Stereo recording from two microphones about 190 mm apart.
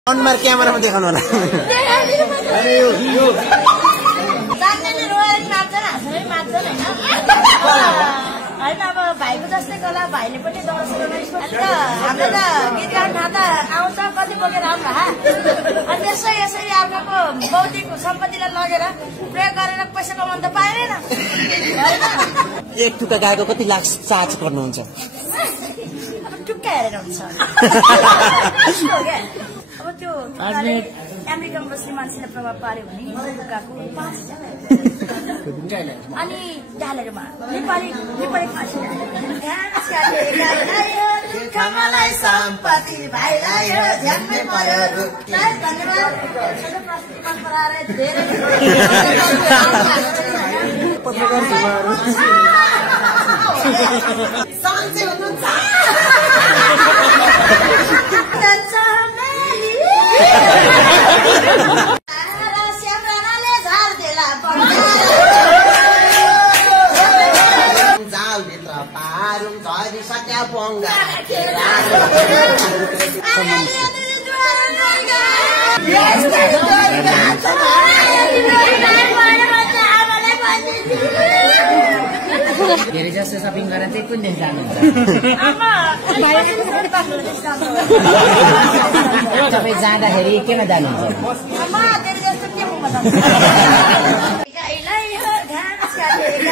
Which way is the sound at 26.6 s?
Centre (ahead or behind).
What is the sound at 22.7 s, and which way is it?
A woman's voice, 15° right (ahead or behind).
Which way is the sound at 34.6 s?
40° right (ahead or behind).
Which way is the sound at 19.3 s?
Centre (ahead or behind).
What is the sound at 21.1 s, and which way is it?
Speech, 25° left (ahead or behind).